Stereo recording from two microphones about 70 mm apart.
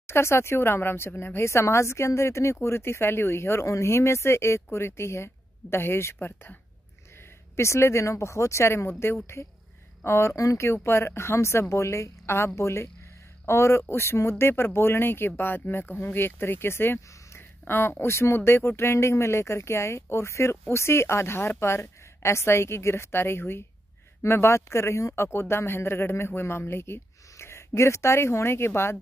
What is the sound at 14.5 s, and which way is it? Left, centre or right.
Speech, left.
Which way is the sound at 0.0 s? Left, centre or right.
Left.